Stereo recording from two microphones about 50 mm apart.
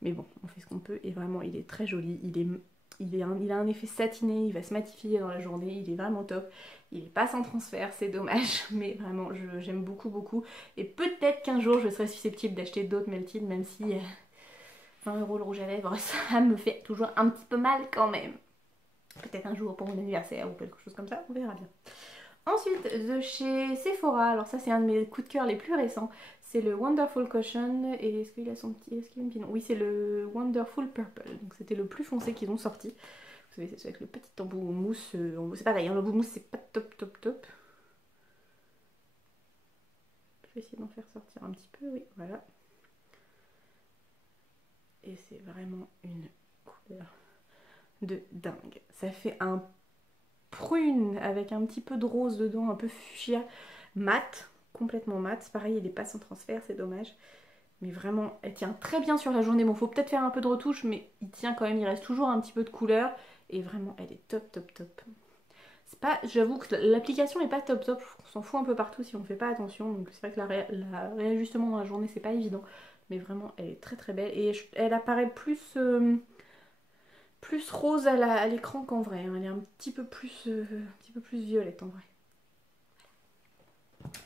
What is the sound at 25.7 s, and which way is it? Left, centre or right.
Speech, right.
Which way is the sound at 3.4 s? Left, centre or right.
Centre.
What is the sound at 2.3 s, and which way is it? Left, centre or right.
Speech, centre.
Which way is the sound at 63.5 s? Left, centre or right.
Centre.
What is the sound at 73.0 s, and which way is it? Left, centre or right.
Speech, centre.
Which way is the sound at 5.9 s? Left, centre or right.
Centre.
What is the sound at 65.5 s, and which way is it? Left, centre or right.
Speech, centre.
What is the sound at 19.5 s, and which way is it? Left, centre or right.
Speech, right.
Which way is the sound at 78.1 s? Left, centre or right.
Centre.